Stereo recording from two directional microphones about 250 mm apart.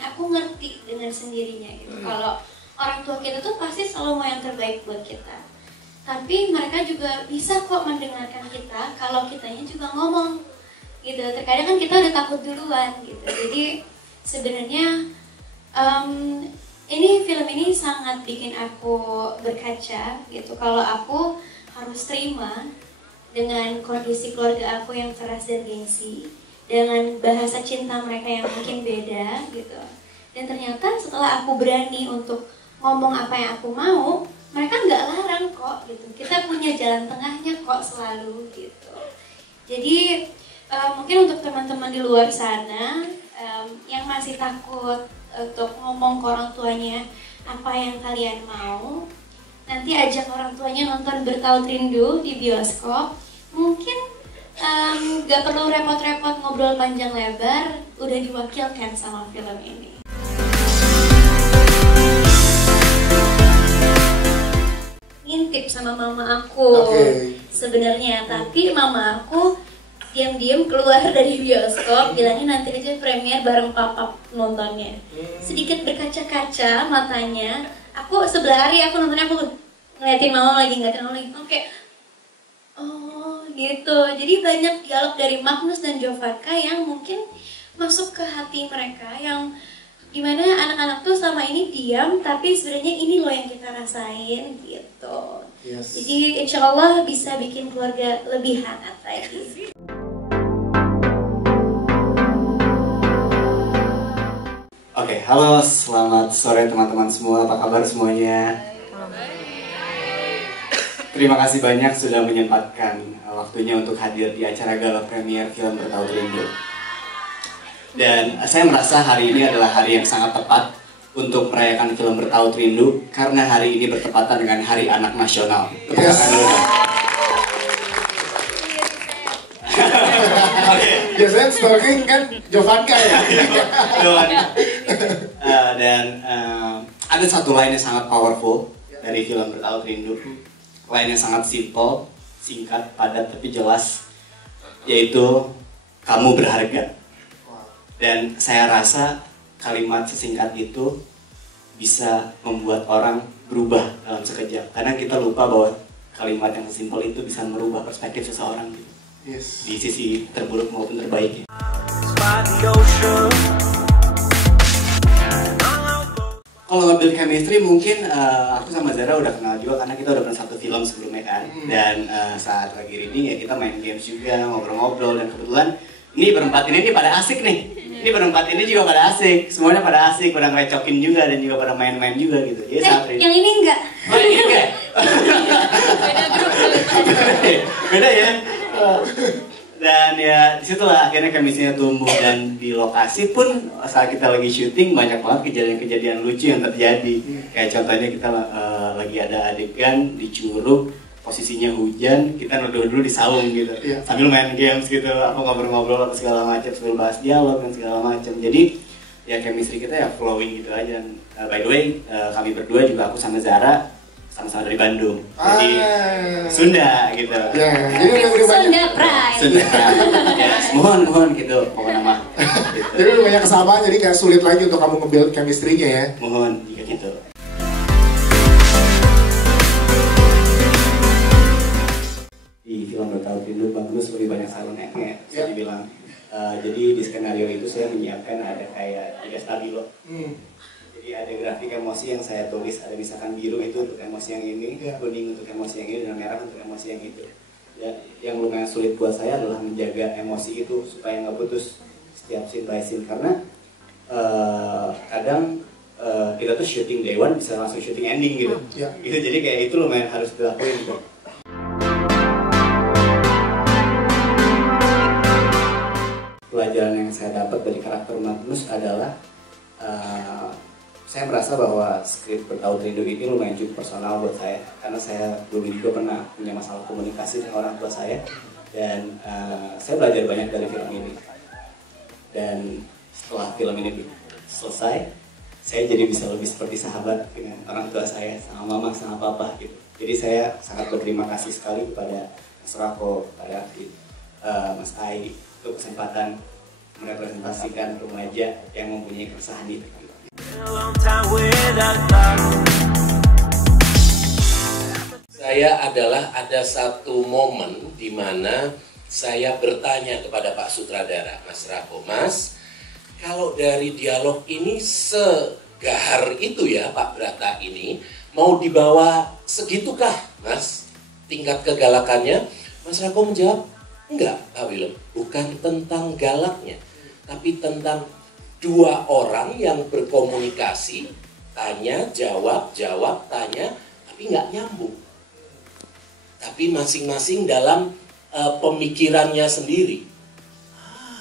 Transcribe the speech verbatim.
aku ngerti dengan sendirinya gitu. Hmm. Kalau orang tua kita tuh pasti selalu mau yang terbaik buat kita. Tapi mereka juga bisa kok mendengarkan kita kalau kitanya juga ngomong gitu. Terkadang kan kita udah takut duluan gitu. Jadi sebenarnya um, ini film ini sangat bikin aku berkaca gitu. Kalau aku harus terima dengan kondisi keluarga aku yang keras dan gengsi, dengan bahasa cinta mereka yang mungkin beda gitu. Dan ternyata setelah aku berani untuk ngomong apa yang aku mau, mereka nggak larang kok gitu. Kita punya jalan tengahnya kok selalu gitu. Jadi uh, mungkin untuk teman-teman di luar sana um, yang masih takut untuk ngomong ke orang tuanya apa yang kalian mau, nanti ajak orang tuanya nonton Bertaut Rindu di bioskop. Mungkin um, gak perlu repot-repot ngobrol panjang lebar, udah diwakilkan sama film ini. Ngintip sama mama aku okay. sebenarnya, tapi mama aku diam-diam keluar dari bioskop, bilangnya nanti aja premier bareng papa nontonnya. Sedikit berkaca-kaca matanya, aku sebelah hari aku nontonnya, aku ngeliatin mama lagi, ngeliatin mama lagi, oke okay. Oh gitu, jadi banyak dialog dari Magnus dan Jovaka yang mungkin masuk ke hati mereka, yang dimana anak-anak tuh selama ini diam, tapi sebenarnya ini loh yang kita rasain gitu. Yes. Jadi insya Allah bisa bikin keluarga lebih hangat lagi. Oke, okay, halo, selamat sore teman-teman semua, apa kabar semuanya? Terima kasih banyak sudah menyempatkan waktunya untuk hadir di acara gala premier film Bertaut Rindu. Dan saya merasa hari ini adalah hari yang sangat tepat untuk merayakan film Bertaut Rindu, karena hari ini bertepatan dengan Hari Anak Nasional. Yes. Biasanya stalking kan Jovaka ya. uh, dan uh, ada satu line yang sangat powerful dari film Bertaut Rindu. Line yang sangat simple, singkat, padat, tapi jelas, yaitu kamu berharga. Dan saya rasa kalimat sesingkat itu bisa membuat orang berubah dalam sekejap. Karena kita lupa bahwa kalimat yang simpel itu bisa merubah perspektif seseorang gitu. Yes. Di sisi terburuk maupun terbaiknya. Kalau ngambil chemistry mungkin uh, aku sama Zara udah kenal juga karena kita udah pernah satu film sebelumnya kan. Hmm. Dan uh, saat Ini ya kita main games juga, ngobrol-ngobrol, dan kebetulan ini berempat ini, ini pada asik nih. Ini berempat ini juga pada asik, semuanya pada asik, pada ngerecokin juga dan juga pada main-main juga gitu. Jadi eh, saat yang ini enggak? Oh ini enggak? Beda grup. Beda ya. Dan ya disitulah akhirnya chemistry-nya tumbuh, dan di lokasi pun saat kita lagi syuting banyak banget kejadian-kejadian lucu yang terjadi. Kayak contohnya kita uh, lagi ada adegan di Curug, posisinya hujan, kita neduh dulu di saung gitu, yeah. sambil main games gitu, apa ngobrol-ngobrol apa segala macam, sambil bahas dialog dan segala macam. Jadi ya chemistry kita ya flowing gitu aja. Uh, by the way, uh, kami berdua juga, aku sama Zara sama-sama dari Bandung, ah, jadi Sunda gitu. Ya, Sunda Pride. Sunda Pride. Ya, mohon mohon gitu, mohon nama. Gitu. Jadi udah banyak kesamaan, jadi nggak sulit lagi untuk kamu nge-build chemistry-nya ya. Mohon jika gitu. Di film Bertaut Rindu, Bang Gus lebih banyak salonnya, bisa dibilang. Uh, jadi di skenario itu saya menyiapkan ada kayak tiga stabilo. Hmm. Jadi ada grafik emosi yang saya tulis, ada misalkan biru itu untuk emosi yang ini, yeah. kuning untuk emosi yang ini, dan merah untuk emosi yang itu. Dan yang lumayan sulit buat saya adalah menjaga emosi itu supaya nggak putus setiap scene by scene, karena uh, kadang uh, kita tuh syuting day one bisa langsung syuting ending gitu. Yeah. Gitu, jadi kayak itu lumayan harus dilakuin gitu. Pelajaran yang saya dapat dari karakter Magnus adalah uh, saya merasa bahwa skrip Bertaut Rindu ini lumayan cukup personal buat saya, karena saya dulu juga pernah punya masalah komunikasi dengan orang tua saya, dan uh, saya belajar banyak dari film ini. Dan setelah film ini selesai, saya jadi bisa lebih seperti sahabat dengan orang tua saya, sama mama, sama papa gitu. Jadi saya sangat berterima kasih sekali kepada Mas Rako, kepada uh, Mas Ai untuk kesempatan merepresentasikan remaja yang mempunyai keresahan itu. Saya adalah ada satu momen di mana saya bertanya kepada Pak Sutradara, Mas Rako, Mas, kalau dari dialog ini segahar itu ya Pak Brata ini, mau dibawa segitukah Mas tingkat kegalakannya? Mas Rako menjawab, enggak Pak Willem, bukan tentang galaknya, tapi tentang dua orang yang berkomunikasi, tanya, jawab, jawab, tanya, tapi nggak nyambung. Tapi masing-masing dalam uh, pemikirannya sendiri.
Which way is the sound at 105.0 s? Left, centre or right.
Centre.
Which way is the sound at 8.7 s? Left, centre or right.
Centre.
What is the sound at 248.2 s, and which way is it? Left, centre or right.
Speech, centre.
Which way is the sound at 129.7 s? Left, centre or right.
Centre.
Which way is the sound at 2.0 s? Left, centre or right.
Centre.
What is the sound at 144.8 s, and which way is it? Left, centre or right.
A man's voice, centre.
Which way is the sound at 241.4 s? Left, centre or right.
Centre.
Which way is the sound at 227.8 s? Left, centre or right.
Centre.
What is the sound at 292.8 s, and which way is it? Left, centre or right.
A man's voice, left.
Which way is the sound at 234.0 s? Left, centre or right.
Centre.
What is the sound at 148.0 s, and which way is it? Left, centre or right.
A man's voice, centre.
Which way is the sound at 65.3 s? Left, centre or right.
Centre.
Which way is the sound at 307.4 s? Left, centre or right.
Centre.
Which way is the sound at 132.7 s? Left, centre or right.
Centre.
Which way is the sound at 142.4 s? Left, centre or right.
Centre.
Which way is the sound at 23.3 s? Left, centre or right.
Centre.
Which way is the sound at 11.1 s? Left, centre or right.
Centre.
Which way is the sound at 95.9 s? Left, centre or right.
Centre.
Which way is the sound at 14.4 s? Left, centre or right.
Centre.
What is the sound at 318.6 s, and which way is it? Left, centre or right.
Speech, centre.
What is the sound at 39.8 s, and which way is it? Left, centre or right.
A woman's voice, centre.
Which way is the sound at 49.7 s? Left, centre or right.
Centre.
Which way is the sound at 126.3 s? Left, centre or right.
Centre.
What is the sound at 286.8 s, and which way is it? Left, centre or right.
Speech, centre.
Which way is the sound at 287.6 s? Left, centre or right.
Centre.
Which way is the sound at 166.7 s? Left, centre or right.
Centre.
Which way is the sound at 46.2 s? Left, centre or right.
Centre.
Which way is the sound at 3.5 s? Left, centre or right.
Centre.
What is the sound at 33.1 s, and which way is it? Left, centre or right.
A woman's voice, centre.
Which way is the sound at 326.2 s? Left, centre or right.
Centre.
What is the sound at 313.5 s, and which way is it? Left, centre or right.
A man's voice, centre.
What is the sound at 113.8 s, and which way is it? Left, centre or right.
A man's voice, centre.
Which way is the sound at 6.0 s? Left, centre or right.
Centre.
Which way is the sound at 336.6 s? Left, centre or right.
Centre.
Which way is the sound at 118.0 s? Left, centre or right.
Centre.